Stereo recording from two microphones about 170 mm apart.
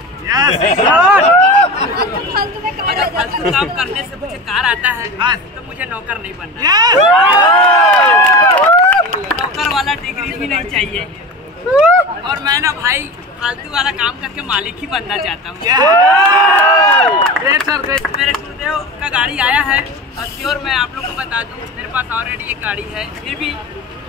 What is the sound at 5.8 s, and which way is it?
Speech, 10° right (ahead or behind).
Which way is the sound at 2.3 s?
60° right (ahead or behind).